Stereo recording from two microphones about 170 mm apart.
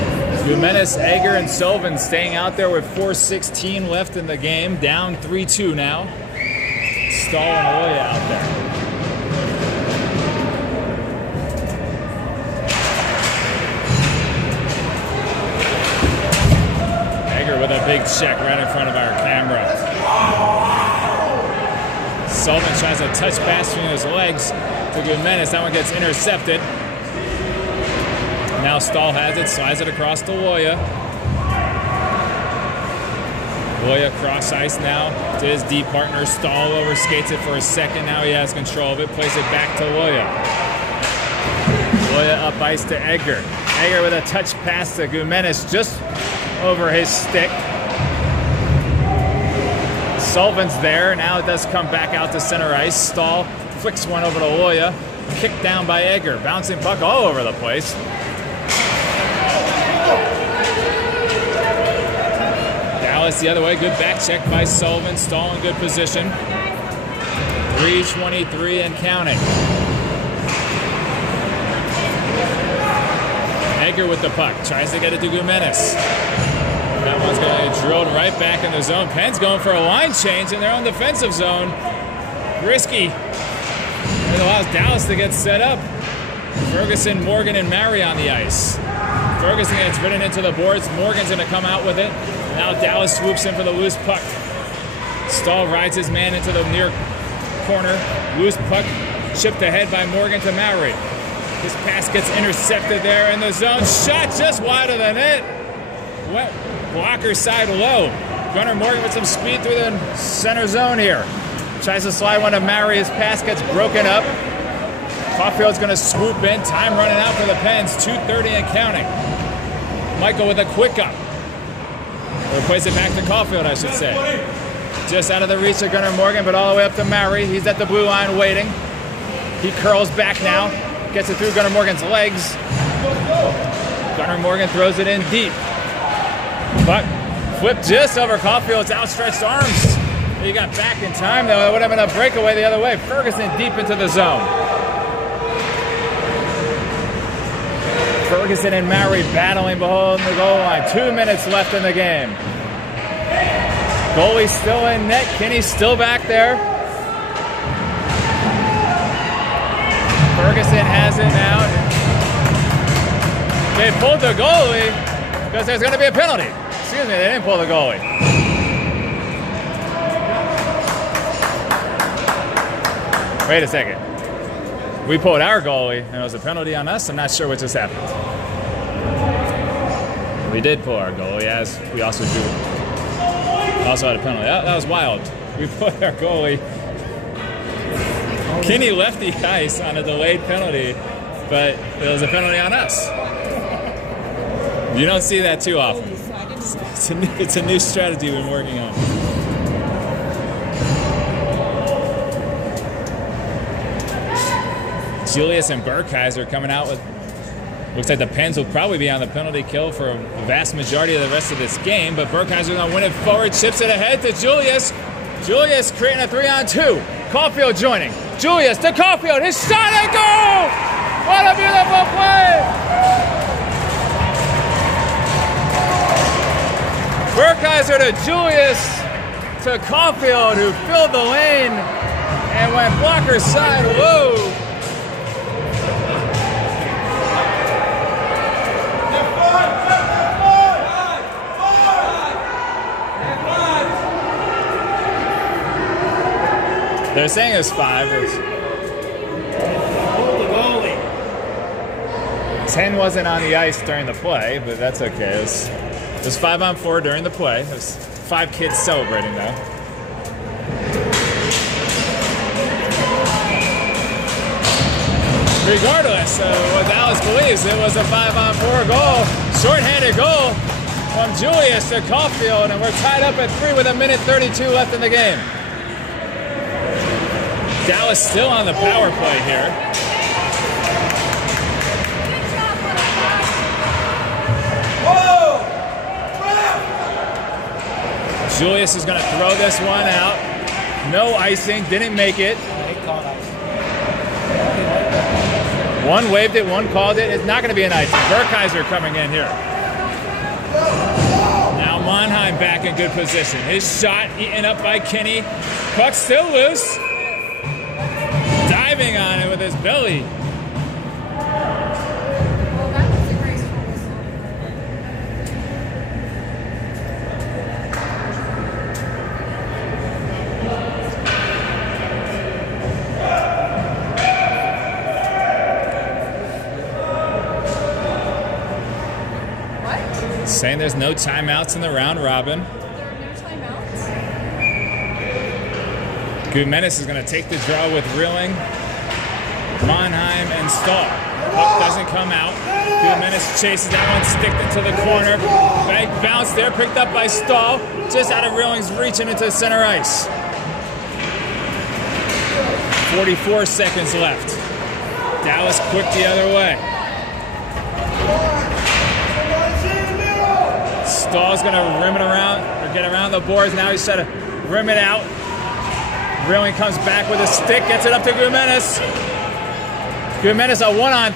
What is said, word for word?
Jimenez, Egger, and Sylvan staying out there with four sixteen left in the game. Down three two now. Stahl and Oya out there. With a big check right in front of our camera. Sullivan tries a touch pass between his legs to Jimenez. That one gets intercepted. Now Stahl has it, slides it across to Loya. Loya cross ice now to his D partner. Stahl overskates it for a second. Now he has control of it. Plays it back to Loya. Loya up ice to Egger. Egger with a touch pass to Jimenez just over his stick. Sullivan's there. Now it does come back out to center ice. Stahl flicks one over to Loya. Kicked down by Egger. Bouncing puck all over the place. Dallas the other way. Good back check by Sullivan. Stahl in good position. three twenty-three and counting. Egger with the puck. Tries to get it to Jimenez. That one's going to get drilled right back in the zone. Penn's going for a line change in their own defensive zone. Risky. It allows Dallas to get set up. Ferguson, Morgan, and Mary on the ice. Ferguson gets ridden into the boards. Morgan's going to come out with it. Now Dallas swoops in for the loose puck. Stahl rides his man into the near corner. Loose puck chipped ahead by Morgan to Mary. His pass gets intercepted there in the zone. Shot just wide of the net. Wet blocker side low. Gunnar Morgan with some speed through the center zone here. Tries to slide one to Mary. His pass gets broken up. Caulfield's going to swoop in. Time running out for the Pens. two thirty and counting. Michael with a quick up. Or plays it back to Caulfield, I should say. Just out of the reach of Gunnar Morgan, but all the way up to Mary. He's at the blue line waiting. He curls back now. Gets it through Gunnar Morgan's legs. Gunnar Morgan throws it in deep. But flipped just over Caulfield's outstretched arms. He got back in time, though. It would have been a breakaway the other way. Ferguson deep into the zone. Ferguson and Mary battling behind the goal line. Two minutes left in the game. Goalie still in net. Kinney still back there. Ferguson has it now. They pulled the goalie because there's going to be a penalty. Excuse me, they didn't pull the goalie. Wait a second. We pulled our goalie, and it was a penalty on us. I'm not sure what just happened. We did pull our goalie, as we also do. Also had a penalty. That, that was wild. We pulled our goalie. Kinney left the ice on a delayed penalty, but it was a penalty on us. You don't see that too often. It's, it's, a, new, it's a new strategy we've been working on. Julius and Burkheiser coming out with, looks like the Pens will probably be on the penalty kill for a vast majority of the rest of this game, but Burkheiser's going to win it forward, chips it ahead to Julius. Julius creating a three on two. Caulfield joining. Julius to Caulfield, his shot and goal! What a beautiful play! Burkheiser to Julius to Caulfield, who filled the lane and went blocker side. Whoa! They're saying it's five. It's hold the goalie. Ten wasn't on the ice during the play, but that's okay. It was, it was five on four during the play. It was five kids celebrating though. Regardless of what Dallas believes, it was a five on four goal, shorthanded goal from Julius to Caulfield, and we're tied up at three with a minute thirty-two left in the game. Dallas still on the power play here. Whoa! Julius is going to throw this one out. No icing, didn't make it. One waved it, one called it. It's not going to be an icing. Burkheiser coming in here. Now Monheim back in good position. His shot eaten up by Kenny. Puck still loose. Diving on it with his belly. What? Saying there's no timeouts in the round robin. Gumenis is going to take the draw with Reeling, Monheim, and Stahl. Puck doesn't come out. Gumenis chases that one, sticked into the corner. Bank bounce there, picked up by Stahl, just out of Reeling's reach and into center ice. forty-four seconds left. Dallas quick the other way. Stahl's going to rim it around, or get around the boards. Now he's trying to rim it out. Reeling comes back with a stick, gets it up to Gumenis. Gumenis a one on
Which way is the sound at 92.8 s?
35° left (ahead or behind).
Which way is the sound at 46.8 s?
10° left (ahead or behind).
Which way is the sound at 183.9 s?
25° left (ahead or behind).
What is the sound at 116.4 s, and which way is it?
Speech, 30° left (ahead or behind).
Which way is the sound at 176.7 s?
20° left (ahead or behind).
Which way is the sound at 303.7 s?
45° left (ahead or behind).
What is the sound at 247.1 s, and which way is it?
Speech, 25° left (ahead or behind).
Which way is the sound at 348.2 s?
25° left (ahead or behind).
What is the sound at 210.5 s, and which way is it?
Speech, 40° left (ahead or behind).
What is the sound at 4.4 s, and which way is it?
Speech, 35° left (ahead or behind).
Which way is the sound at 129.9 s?
5° left (ahead or behind).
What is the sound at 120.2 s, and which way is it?
Speech, 40° left (ahead or behind).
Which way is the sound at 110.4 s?
20° left (ahead or behind).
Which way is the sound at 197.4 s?
30° left (ahead or behind).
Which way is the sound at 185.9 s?
45° left (ahead or behind).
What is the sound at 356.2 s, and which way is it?
Speech, 50° left (ahead or behind).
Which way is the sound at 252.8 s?
10° left (ahead or behind).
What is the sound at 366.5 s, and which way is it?
Speech, 20° left (ahead or behind).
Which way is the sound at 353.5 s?
30° left (ahead or behind).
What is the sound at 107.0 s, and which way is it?
Speech, 45° left (ahead or behind).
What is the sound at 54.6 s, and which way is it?
Speech, 30° left (ahead or behind).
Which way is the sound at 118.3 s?
35° left (ahead or behind).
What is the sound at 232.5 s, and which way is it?
Speech, 15° left (ahead or behind).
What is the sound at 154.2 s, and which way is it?
Speech, 10° right (ahead or behind).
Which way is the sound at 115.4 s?
20° left (ahead or behind).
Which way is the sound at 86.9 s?
45° left (ahead or behind).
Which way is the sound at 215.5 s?
25° left (ahead or behind).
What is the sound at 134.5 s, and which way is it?
Speech, centre (ahead or behind).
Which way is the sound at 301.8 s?
35° left (ahead or behind).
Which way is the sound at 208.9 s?
40° left (ahead or behind).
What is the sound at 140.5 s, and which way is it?
Speech, 15° left (ahead or behind).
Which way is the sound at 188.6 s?
40° left (ahead or behind).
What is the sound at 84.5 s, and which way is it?
Speech, 45° left (ahead or behind).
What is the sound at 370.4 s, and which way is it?
Speech, 15° left (ahead or behind).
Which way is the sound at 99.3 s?
50° left (ahead or behind).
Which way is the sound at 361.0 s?
35° left (ahead or behind).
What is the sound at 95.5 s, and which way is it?
Speech, 45° left (ahead or behind).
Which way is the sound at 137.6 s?
Centre (ahead or behind).